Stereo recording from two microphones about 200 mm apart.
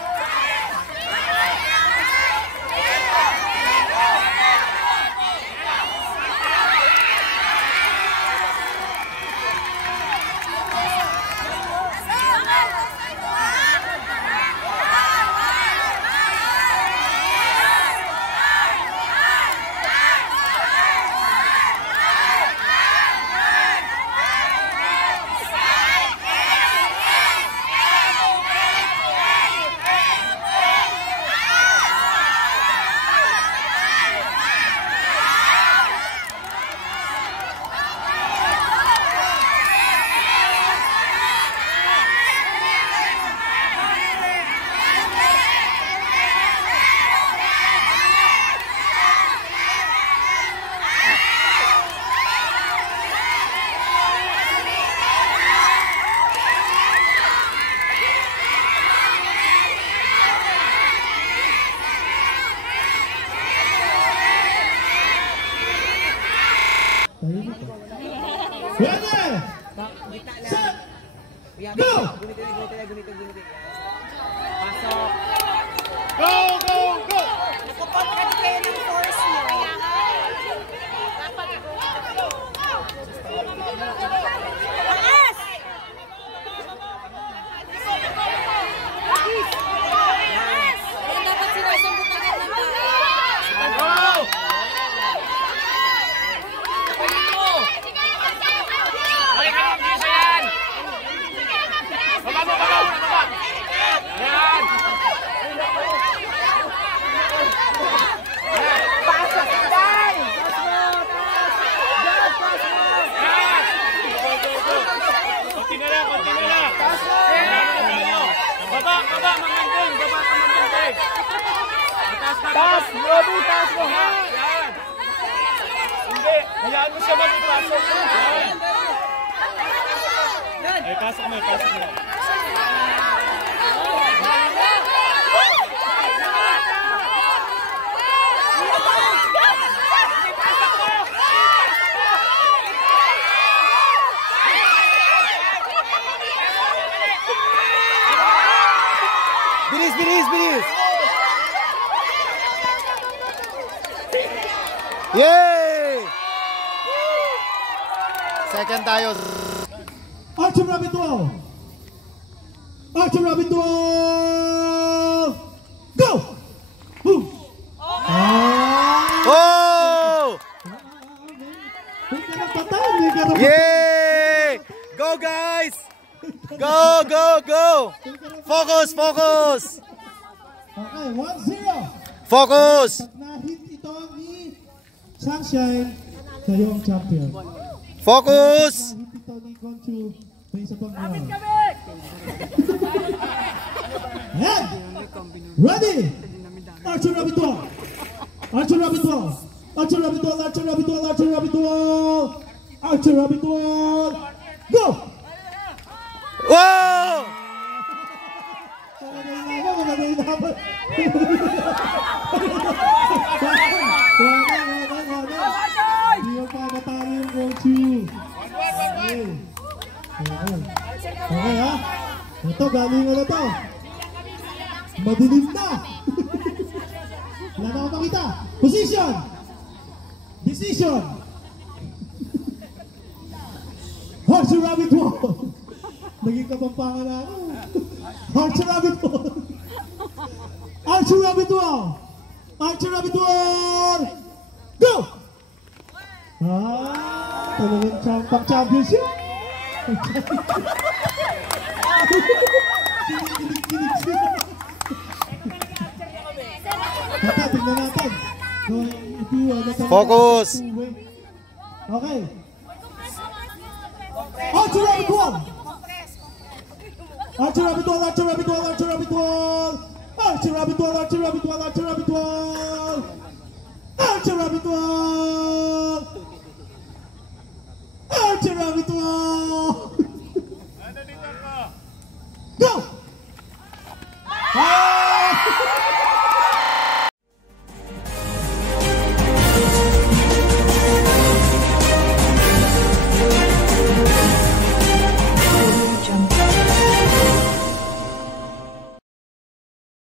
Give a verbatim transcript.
Taas, Robo, taas mo ha. Yan. Hindi, hayaan mo siya mag-pasok. Yan. Ay, pasok mo, pasok mo. Bilis, bilis, bilis. Yay! Second tayo. Archer Rabbit twelve. Archer Rabbit twelve. Go! Oh! Yeah! Go guys! Go, go, go! Focus, focus! Okay, one zero. Focus! Pag na-hit ito ni Sunshine, kayo ang champion. Focus! Pag na-hit ito ni Conchu, may isa pang round. Ayan! Ready! Archer Rabbit Wall! Archer Rabbit Wall! Archer Rabbit Wall! Archer Rabbit Wall! Archer Rabbit Wall! Archer Rabbit Wall! Go! Wow! Hindi pa matalo yung Conchu. Okay ha? Ito, galing na to. Madilim na. Wala na akong makita. Position. Decision. Archer Rabbit Wall. Naging kapampangan na ano. Archer Rabbit Wall. Archer Rabbit Wall. Archer Rabbit Wall. Go! Ah, talagang champak championship. Kinig-kinig sila. Tata, tignan natin. Focus. Okay. Archer Rabbit Wall. Archer Rabbit Wall, Archer Rabbit Wall, Archer Rabbit Wall. Archer Rabbit Wall, Archer Rabbit Wall, Archer Rabbit Wall. Archer Rabbit Wall. Archer Rabbit Wall. Go!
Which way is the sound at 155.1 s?
20° right (ahead or behind).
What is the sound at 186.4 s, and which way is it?
Speech, 30° right (ahead or behind).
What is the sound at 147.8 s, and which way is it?
Crowd, 35° left (ahead or behind).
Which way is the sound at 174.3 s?
Centre (ahead or behind).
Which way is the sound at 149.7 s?
15° right (ahead or behind).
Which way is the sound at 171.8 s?
30° right (ahead or behind).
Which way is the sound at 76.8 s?
40° left (ahead or behind).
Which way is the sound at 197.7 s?
40° right (ahead or behind).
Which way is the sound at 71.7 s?
55° left (ahead or behind).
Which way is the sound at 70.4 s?
50° left (ahead or behind).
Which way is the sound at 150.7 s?
35° left (ahead or behind).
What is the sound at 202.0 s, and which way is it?
Speech, 30° right (ahead or behind).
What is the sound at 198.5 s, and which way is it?
A man's voice, 30° right (ahead or behind).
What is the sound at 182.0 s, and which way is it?
A man's voice, 5° left (ahead or behind).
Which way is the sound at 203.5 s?
50° right (ahead or behind).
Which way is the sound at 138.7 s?
35° left (ahead or behind).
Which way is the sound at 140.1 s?
35° left (ahead or behind).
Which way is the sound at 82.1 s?
40° left (ahead or behind).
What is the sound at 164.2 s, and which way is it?
Music, 50° right (ahead or behind).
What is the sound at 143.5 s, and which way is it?
Crowd, 40° left (ahead or behind).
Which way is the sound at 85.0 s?
30° right (ahead or behind).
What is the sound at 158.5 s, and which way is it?
Speech, 5° right (ahead or behind).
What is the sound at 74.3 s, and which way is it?
Chop, 50° left (ahead or behind).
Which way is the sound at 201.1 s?
30° right (ahead or behind).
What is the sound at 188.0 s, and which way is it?
Speech, 5° right (ahead or behind).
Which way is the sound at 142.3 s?
35° left (ahead or behind).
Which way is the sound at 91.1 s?
25° right (ahead or behind).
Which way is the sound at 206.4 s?
5° right (ahead or behind).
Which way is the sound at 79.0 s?
45° left (ahead or behind).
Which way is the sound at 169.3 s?
5° right (ahead or behind).